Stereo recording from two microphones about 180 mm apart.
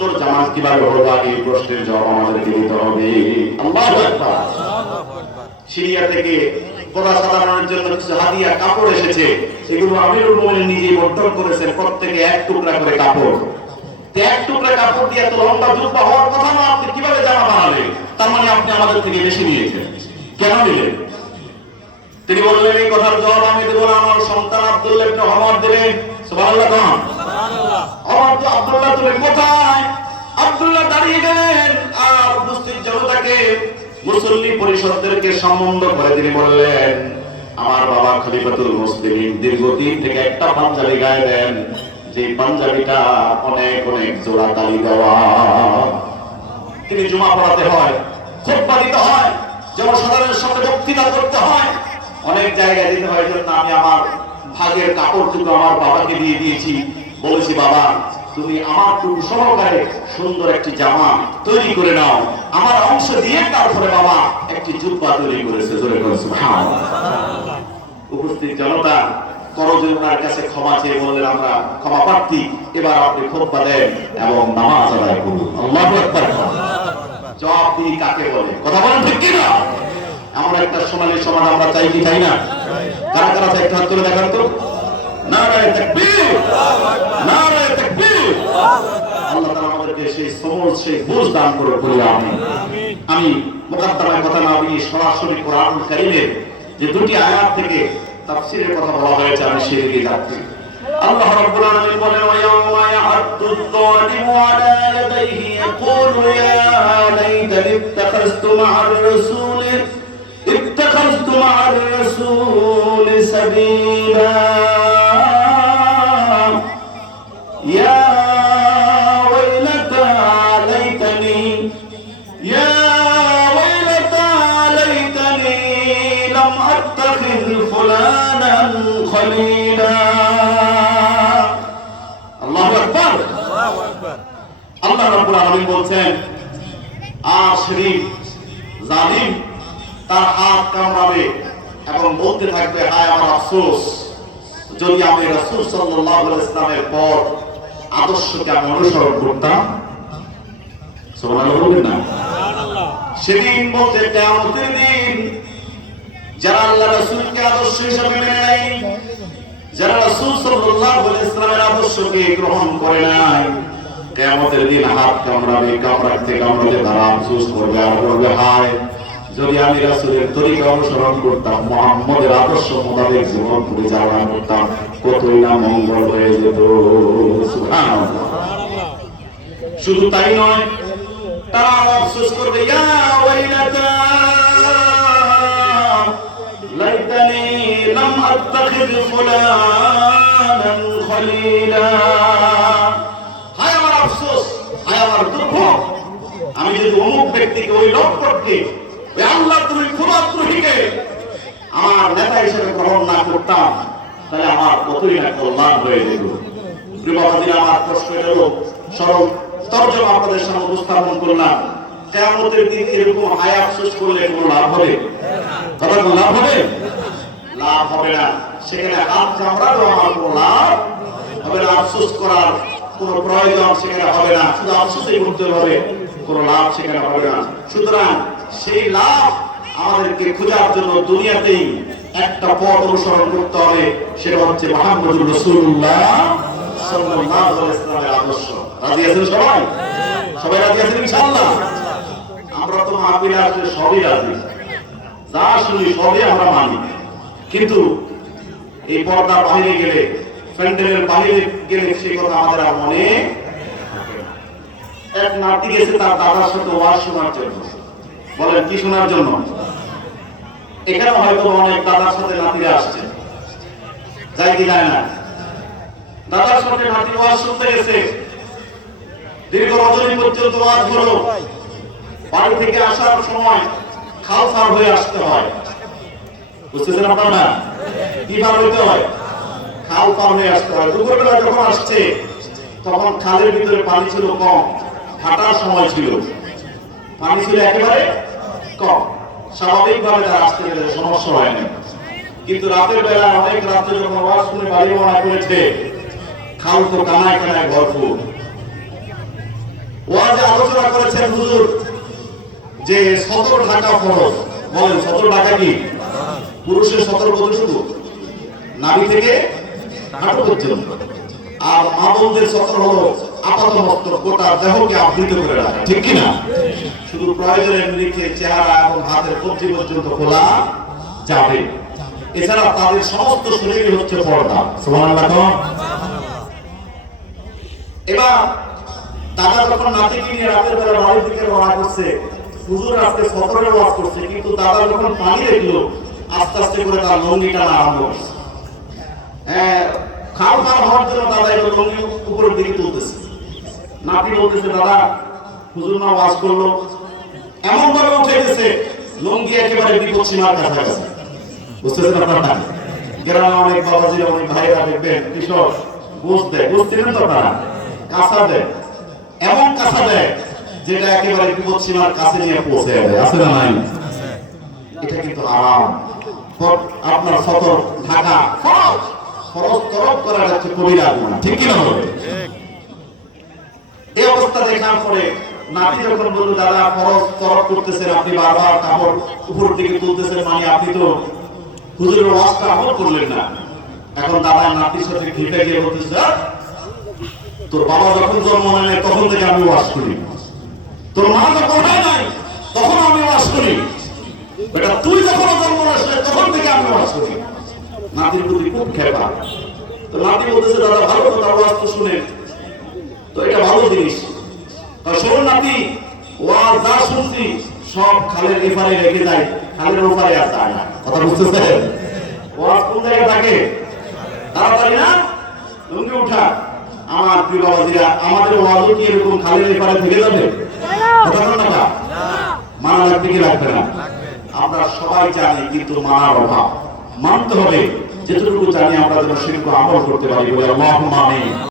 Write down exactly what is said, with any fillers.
জামাত কিভাবে হলো এই প্রশ্নের জবাব আমাদেরকে দিতে হবে। আল্লাহু আকবার। সিরিয়া থেকে পড়া সাধারণের জন্য কিছু হাদিয়া কাপড় এসেছে, সেগুলো আমিরুল মুমিনিন নিজেই বন্টন করেছেন, প্রত্যেকে এক টুকরা করে কাপড়। এক টুকরা কাপড় দিয়ে তো লম্বা জুব্বা হওয়ার কথা না, আপনি কিভাবে জামা বানালেন? তার মানে আপনি আমাদের থেকে বেশি নিয়েছেন। কেন নিলেন? তিনি বললেন এই কথার জবাব আমি দেব না, আমার সন্তান আব্দুল্লাহ ইবনে ওমর দেবে। সুবহানাল্লাহ। সুবহানাল্লাহ। ওমর তো আব্দুল্লাহ তুমি কোথায়? আব্দুল্লাহ দাঁড়িয়ে গেলেন আর উপস্থিত জনতাকে, মুসল্লি পরিষদদেরকে সম্বন্ধ করে তিনি বললেন, আমার বাবা খলিফাতুল মুসলিমিন দীর্ঘদিন থেকে একটা পাঞ্জাবি গায়ে দেন, যে পাঞ্জাবিটা অনেক অনেক জোড়া তালি দেওয়া। তিনি জুমা পড়াতে হয়, খুতবা দিতে হয়, জনসাধারণের সামনে বক্তৃতা করতে হয়, অনেক জায়গায় দিতে হয়। জন্য আমি আমার ভাগের কাপড়টুকু আমার বাবাকে দিয়ে দিয়েছি, বলেছি বাবা তুমি আমার টুকু সহকারে সুন্দর একটি জামা তৈরি করে নাও, আমার অংশ দিয়ে তারপরে বাবা একটি জুব্বা তৈরি করেছে। সুবহানাল্লাহ। উপস্থিত জনতা করজনার কাছে ক্ষমা চেয়ে বললেন আমরা ক্ষমা প্রার্থী, এবার আপনি খুতবা দেন এবং নামাজ আদায় করুন। আল্লাহু আকবার। জবাব তিনি কাকে বলে? কথা বলেন ঠিক কি না? আমরা একটা সোনালী সমাজ আমরা চাই কি চাই না? কারা কারা চাই একটু হাত তুলে দেখান তো। নারায়ে তাকবীর, নারায়ে তাকবীর। আল্লাহ তাআলা আমাদেরকে সেই সমঝ সেই বুঝ দান করে বলি আমিন। আমি মুকাদ্দামায় কথা না বলি সরাসরি কোরআনুল কারীমের যে দুটি আয়াত থেকে তাফসীরের কথা বলা হয়েছে আমি সেদিকে যাচ্ছি। আল্লাহ রাব্বুল আলামিন বলেন ওয়ায়াউমা ইয়া'আদ্দু যালিমু আলা ইয়াদাইহি ইয়াকুলু ইয়া লাইতানি ইত্তাখাযতু মা'আর রাসূলি ইত্তাখাযতু মা'আর রাসূলি সাবিলা ইয়া ওয়াইলাতা লাইতানি ইয়া ওয়াইলাতা লাইতানি লাম আত্তাখিয ফুলানান খলিলা। আল্লাহু আকবার। আল্লাহু আকবার। আল্লাহ রাব্বুল আলামিন বলছেন আর শরীফ জালিম তার হাত কামড়াবে এবং বলতে থাকবে হায় আমার আফসোস, যদি আমি রাসূল সাল্লাল্লাহু আলাইহি ওয়াসাল্লামের পথ আদর্শকে আমি অনুসরণ করতাম। সুবহানাল্লাহ বলবেন না? সুবহানাল্লাহ। সেদিন বলতে কিয়ামতের দিন যারা আল্লাহ রাসূলকে আদর্শ হিসেবে মেনে নেয়, যারা রাসূল সাল্লাল্লাহু আলাইহি ওয়াসাল্লামের আদর্শকে গ্রহণ করে নাই, কিয়ামতের দিন হাত কামড়াবে, কামড়াতে কামড়াতে তারা আফসোস করবে আর বলবে হায় যদি আমি রাসূলের তরিকা অনুসরণ করতাম, মুহাম্মদের আদর্শ মোতাবেক জীবন পরিচালনা করতাম, কতই না মঙ্গল হয়ে যেত। সুবহানাল্লাহ। শুধু তাই নয়, তারা আফসোস করবে ইয়া ওয়াইলাতা লাইতানি লাম আত্তাখিয ফুলানান খলিলা। হায় আমার আফসোস, হায় আমার দুর্ভোগ, আমি যদি অমুক ব্যক্তিকে ওই লোক করতে ওই আল্লাহ তুমি খুদাদ্রোহীকে আমার নেতা হিসেবে গ্রহণ না করতাম, তাহলে আমার কতই না কল্যাণ হয়ে যেত। প্রিয়বাদীরা আমার প্রশ্ন হলো সরল তরজমা আপনাদের সামনে উপস্থাপন করলাম। কিয়ামতের দিন এরকম হায় আফসোস করলে কোনো লাভ হবে? কথা কোনো লাভ হবে? লাভ হবে না। সেখানে হাত কামড়ালেও আমার কোনো লাভ তবে আফসোস করার কোনো প্রয়োজন সেখানে হবে না, শুধু আফসোসই করতে হবে, কোনো লাভ সেখানে হবে না। সুতরাং সেই লাভ আমাদেরকে খোঁজার জন্য দুনিয়াতেই একটা পথ অনুসরণ করতে হবে, সেটা হচ্ছে মুহাম্মদুর রাসূলুল্লাহ সাল্লাল্লাহু আলাইহি ওয়াসাল্লামের আদর্শ। রাজি আছেন সবাই? সবাই রাজি আছেন ইনশাআল্লাহ? আমরা তো মাহফিলে আসলে সবই রাজি, যা শুনি সবই আমরা মানি, কিন্তু এই পর্দা বাইরে গেলে, প্যান্ডেলের বাইরে গেলে সেই কথা আমাদের মনে। এক নাতি গেছে তার দাদার সাথে ওয়াজ শোনার জন্য। বলেন কি শোনার জন্য? এখানে হয়তো অনেক দাদার সাথে নাতিরা আসছে, যাই কি যায় না? দাদার সাথে নাতি ওয়াজ শুনতে গেছে, দীর্ঘ রজনী পর্যন্ত ওয়াজ হলো। বাড়ি থেকে আসার সময় খাল সার হয়ে আসতে হয়, বুঝতেছেন আপনারা? কি পার হইতে হয়? খাল পার হয়ে আসতে হয়। দুপুরবেলা যখন আসছে তখন খালের ভিতরে পানি ছিল কম, হাঁটার সময় ছিল, পানি ছিল একেবারে কম। স্বাভাবিকভাবে তারা আসতে গেলে সমস্যা হয় না, কিন্তু রাতের বেলা অনেক রাত্রে যখন আওয়াজ শুনে বাড়ি মনে করেছে খাল তো কানায় কানায় ভরপুর। ওয়াজে আলোচনা করেছেন হুজুর যে সতর ঢাকা ফরজ। বলেন সতর ঢাকা কি? পুরুষের সতর কত? শুধু নাভি থেকে হাঁটু পর্যন্ত। আর মা বোনদের সতর হলো আপাত মস্তক, গোটা দেহকে আবৃত করে রাখা, ঠিক কিনা? শুধু প্রয়োজনের নিরিখে চেহারা এবং হাতের কবজি পর্যন্ত খোলা যাবে, এছাড়া তাদের সমস্ত শরীর হচ্ছে পর্দা। সুবহানাল্লাহ। এবার দাদা যখন নাতিকে নিয়ে রাতের বেলা বাড়ির দিকে রওনা করছে, হুজুর আজকে সতরের ওয়াজ করছে, কিন্তু দাদা যখন পানি দেখলো আস্তে আস্তে করে তার লঙ্গি টানা আরম্ভ করছে। হ্যাঁ, খাল পার হওয়ার জন্য দাদা এবার লঙ্গি উপরের দিকে তুলতেছে। নাতি বলতেছে দাদা হুজুর না ওয়াজ করলো, এমন ভাবে উঠে গেছে লঙ্গি একেবারে বিপদ সীমার কাছাকাছি। বুঝতেছেন আপনারা? গ্রামে অনেক বাবাজিরা, অনেক ভাইরা দেখবেন কৃষক গোস দেয়, গোস দিলেন তো আপনারা, কাঁচা দেয়, এমন কাঁচা দেয় যেটা একেবারে বিপদ সীমার কাছে নিয়ে পৌঁছে যায়। আছে না নাই? এটা কিন্তু আরাম। আপনার সতর ঢাকা ফরজ, ফরজ তরফ করা হচ্ছে কবিরা গুনাহ, ঠিক কি না? এই অবস্থা দেখার পরে নাতি যখন বলল দাদা ফরজ তরফ করতেছেন আপনি, বারবার কাপড় উপর দিকে তুলতেছেন, মানে আপনি তো হুজুরের ওয়াজটা আমল করলেন না। এখন দাদা নাতির সাথে ঘিটে গিয়ে বলতেছে তোর বাবা যখন জন্ম নেয় তখন থেকে আমি ওয়াজ করি, তোর মা যখন হয় নাই তখন আমি ওয়াজ করি, বেটা তুই যখন জন্ম নেয় তখন থেকে আমি ওয়াজ করি। নাতির প্রতি খুব খেপা। তো নাতি বলতেছে দাদা ভালো কথা, ওয়াজ তো শুনে তো এটা ভালো জিনিস। শোন নাতি, ওয়াজ যা শুনছি সব খালের এপারে রেখে যায়, খালের ওপারে আর যায় না। কথা বুঝতেছেন? ওয়াজ কোন জায়গায় থাকে? তাড়াতাড়ি না লুঙ্গি উঠা। আমার প্রিয় বাবাজিরা, আমাদের ওয়াজও কি এরকম খালের এপারে থেকে যাবে? কথা বলেন না, মানা লাগবে কি লাগবে না? আমরা সবাই জানি, কিন্তু মানার অভাব। মানতে হবে, যেটুকু জানি আমরা যেন সেটুকু আমল করতে পারি। বলে আল্লাহুম্মা আমিন।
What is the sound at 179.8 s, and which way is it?
A man's voice, 30° left (ahead or behind).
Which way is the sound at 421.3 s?
30° left (ahead or behind).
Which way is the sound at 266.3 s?
25° left (ahead or behind).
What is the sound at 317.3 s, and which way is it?
A man's voice, 25° left (ahead or behind).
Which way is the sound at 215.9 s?
30° left (ahead or behind).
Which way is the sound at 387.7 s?
30° left (ahead or behind).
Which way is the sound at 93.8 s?
30° left (ahead or behind).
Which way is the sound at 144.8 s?
30° left (ahead or behind).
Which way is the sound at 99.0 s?
30° left (ahead or behind).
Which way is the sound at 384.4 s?
30° left (ahead or behind).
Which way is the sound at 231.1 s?
30° left (ahead or behind).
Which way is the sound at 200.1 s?
30° left (ahead or behind).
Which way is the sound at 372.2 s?
5° left (ahead or behind).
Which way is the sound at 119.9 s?
30° left (ahead or behind).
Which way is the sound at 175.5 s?
40° left (ahead or behind).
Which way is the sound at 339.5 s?
30° left (ahead or behind).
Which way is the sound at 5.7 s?
30° left (ahead or behind).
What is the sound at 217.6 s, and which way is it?
A man's voice, 30° left (ahead or behind).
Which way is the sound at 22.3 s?
30° left (ahead or behind).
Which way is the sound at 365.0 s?
25° left (ahead or behind).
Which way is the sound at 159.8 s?
25° left (ahead or behind).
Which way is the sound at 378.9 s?
45° left (ahead or behind).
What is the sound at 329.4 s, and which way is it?
A man's voice, 30° left (ahead or behind).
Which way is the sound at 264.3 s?
30° left (ahead or behind).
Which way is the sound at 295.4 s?
30° left (ahead or behind).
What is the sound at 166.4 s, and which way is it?
A man's voice, 40° left (ahead or behind).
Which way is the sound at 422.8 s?
30° left (ahead or behind).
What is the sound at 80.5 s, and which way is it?
A man's voice, 30° left (ahead or behind).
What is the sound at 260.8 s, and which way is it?
A man's voice, 30° left (ahead or behind).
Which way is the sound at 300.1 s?
30° left (ahead or behind).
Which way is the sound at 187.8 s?
30° left (ahead or behind).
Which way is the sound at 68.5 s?
30° left (ahead or behind).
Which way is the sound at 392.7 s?
30° left (ahead or behind).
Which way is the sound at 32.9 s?
30° left (ahead or behind).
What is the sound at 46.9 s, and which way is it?
A man's voice, 30° left (ahead or behind).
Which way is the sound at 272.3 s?
30° left (ahead or behind).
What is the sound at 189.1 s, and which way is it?
A man's voice, 30° left (ahead or behind).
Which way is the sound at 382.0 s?
30° left (ahead or behind).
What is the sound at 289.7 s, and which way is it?
A man's voice, 30° left (ahead or behind).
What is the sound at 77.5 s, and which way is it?
A man's voice, 30° left (ahead or behind).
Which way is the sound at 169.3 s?
30° left (ahead or behind).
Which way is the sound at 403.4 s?
30° left (ahead or behind).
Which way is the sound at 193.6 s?
30° left (ahead or behind).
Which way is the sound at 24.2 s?
30° left (ahead or behind).